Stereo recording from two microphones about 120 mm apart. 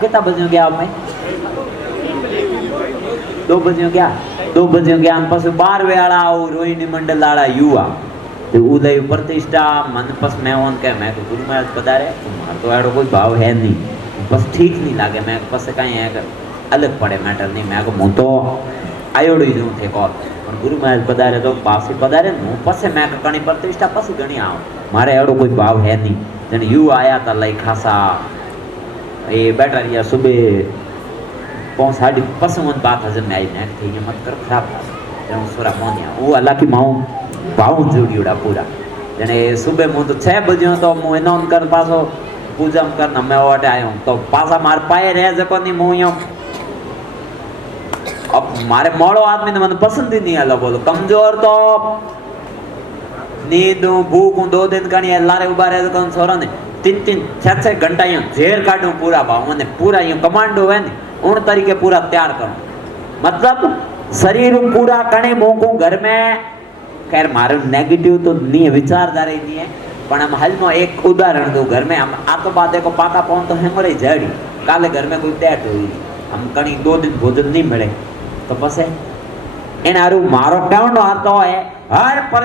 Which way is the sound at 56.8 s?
25° right (ahead or behind).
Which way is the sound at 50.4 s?
25° left (ahead or behind).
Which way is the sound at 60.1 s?
25° left (ahead or behind).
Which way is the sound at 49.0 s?
25° left (ahead or behind).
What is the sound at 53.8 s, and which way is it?
A man's voice, 25° left (ahead or behind).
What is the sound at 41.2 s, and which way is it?
A man's voice, 25° left (ahead or behind).